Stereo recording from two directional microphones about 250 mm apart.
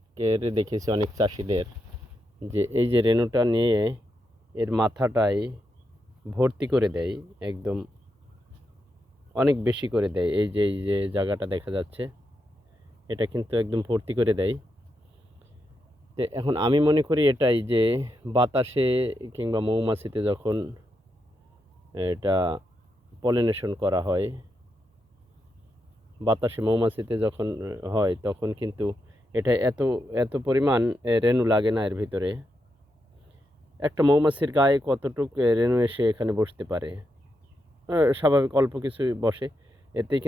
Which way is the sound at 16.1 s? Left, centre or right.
Centre.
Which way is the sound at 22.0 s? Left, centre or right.
Centre.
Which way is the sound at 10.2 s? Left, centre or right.
Centre.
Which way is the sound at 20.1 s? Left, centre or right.
Centre.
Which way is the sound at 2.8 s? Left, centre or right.
Centre.